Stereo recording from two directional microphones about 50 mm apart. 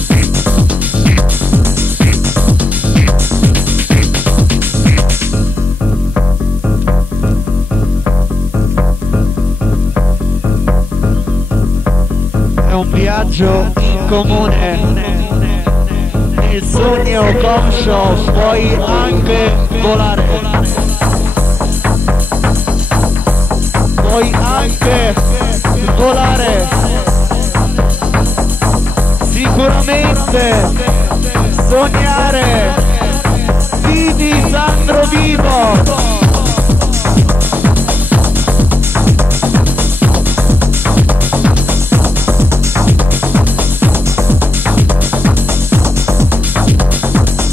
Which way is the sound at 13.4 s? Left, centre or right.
Right.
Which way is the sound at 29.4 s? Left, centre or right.
Right.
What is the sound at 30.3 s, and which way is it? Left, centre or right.
Music, right.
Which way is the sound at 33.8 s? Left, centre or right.
Right.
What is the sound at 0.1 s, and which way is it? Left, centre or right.
Music, right.